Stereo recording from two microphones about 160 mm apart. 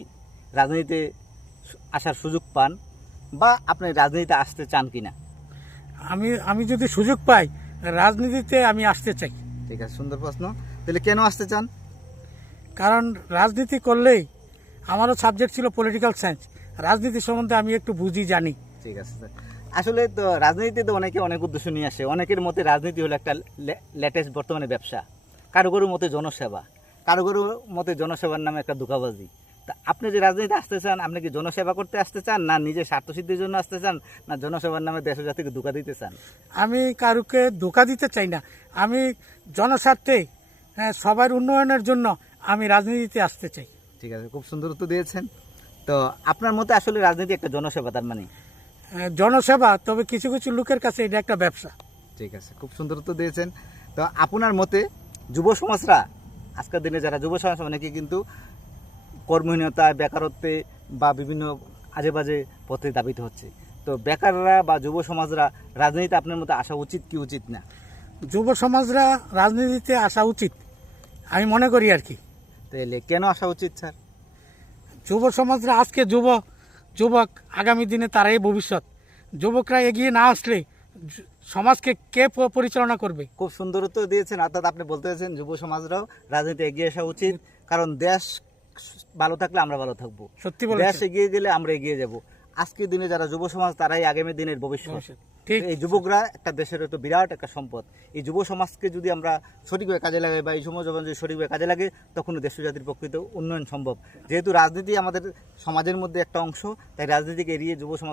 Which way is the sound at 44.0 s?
25° left (ahead or behind).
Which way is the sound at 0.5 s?
15° left (ahead or behind).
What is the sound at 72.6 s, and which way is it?
Speech, 20° left (ahead or behind).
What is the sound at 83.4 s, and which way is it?
Speech, 20° left (ahead or behind).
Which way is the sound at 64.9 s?
15° left (ahead or behind).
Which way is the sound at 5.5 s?
15° right (ahead or behind).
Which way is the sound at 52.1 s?
25° left (ahead or behind).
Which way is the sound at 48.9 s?
15° right (ahead or behind).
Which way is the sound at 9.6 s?
20° left (ahead or behind).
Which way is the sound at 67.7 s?
15° right (ahead or behind).